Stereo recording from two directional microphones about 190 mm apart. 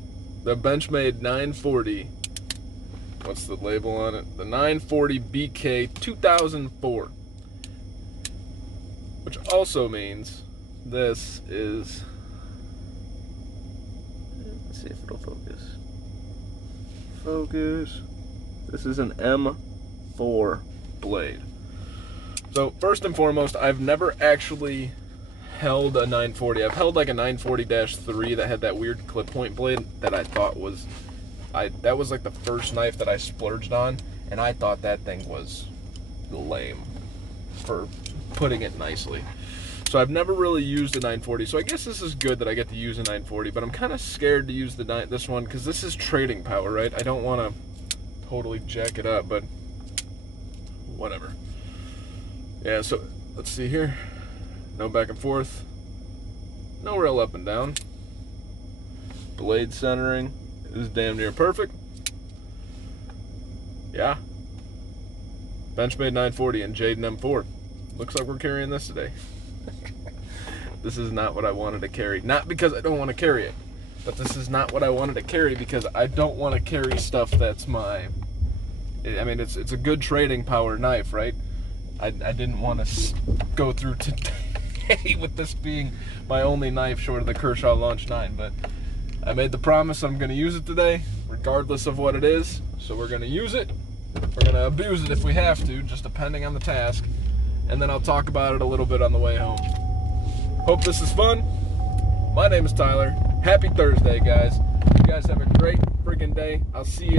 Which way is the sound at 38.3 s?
20° right (ahead or behind).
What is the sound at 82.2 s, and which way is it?
Speech, 45° right (ahead or behind).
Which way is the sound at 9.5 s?
15° right (ahead or behind).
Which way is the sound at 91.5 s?
15° right (ahead or behind).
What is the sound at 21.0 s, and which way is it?
Speech, 15° right (ahead or behind).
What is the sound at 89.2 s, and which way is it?
Speech, 20° right (ahead or behind).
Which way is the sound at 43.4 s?
15° right (ahead or behind).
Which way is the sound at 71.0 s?
10° right (ahead or behind).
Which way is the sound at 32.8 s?
20° right (ahead or behind).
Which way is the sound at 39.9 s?
15° right (ahead or behind).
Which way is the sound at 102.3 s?
15° right (ahead or behind).